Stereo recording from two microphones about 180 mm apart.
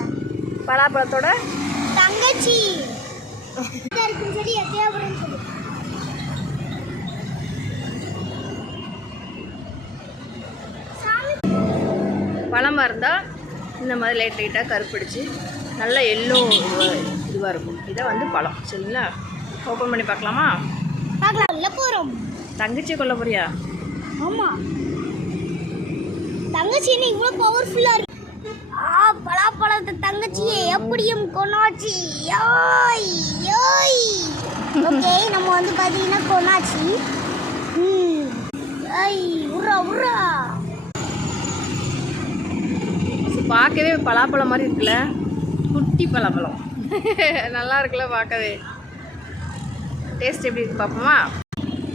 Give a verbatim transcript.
பலாப்பழத்தோட தங்கச்சி இருக்குன்னு சொல்லி எத்தையாபுரம் சொல்லி பழமாக இருந்தால் இந்த மாதிரி லைட் லைட்டாக கருப்பிடிச்சு நல்லா எல்லோ இதுவாக இருக்கும். இதை வந்து பழம். சரிங்களா, ஓப்பன் பண்ணி பார்க்கலாமா? பார்க்கலாம். போகிறோம். தங்கச்சி கொல்ல போறியா? ஆமாம், தங்கச்சி இவ்வளோ பவர்ஃபுல்லாக இருக்கு. ஆ பலாப்பழத்தை தங்கச்சியே எப்படியும் கொண்டாச்சி. யோய் யோய். ஓகே, நம்ம வந்து பார்த்தீங்கன்னா கொண்டாச்சி. ம் ஐய் உரா உரா. பார்க்கவே பலாப்பழம் மாதிரி இருக்குல்ல, குட்டி பலாப்பழம். நல்லா இருக்குல்ல பார்க்கவே. டேஸ்ட் எப்படி இருக்கு பார்ப்போமா?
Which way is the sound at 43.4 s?
5° left (ahead or behind).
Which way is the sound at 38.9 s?
10° right (ahead or behind).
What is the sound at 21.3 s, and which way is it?
A child's voice, 25° right (ahead or behind).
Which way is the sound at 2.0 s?
30° right (ahead or behind).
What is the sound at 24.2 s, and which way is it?
A child's voice, 35° right (ahead or behind).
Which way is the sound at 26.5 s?
35° right (ahead or behind).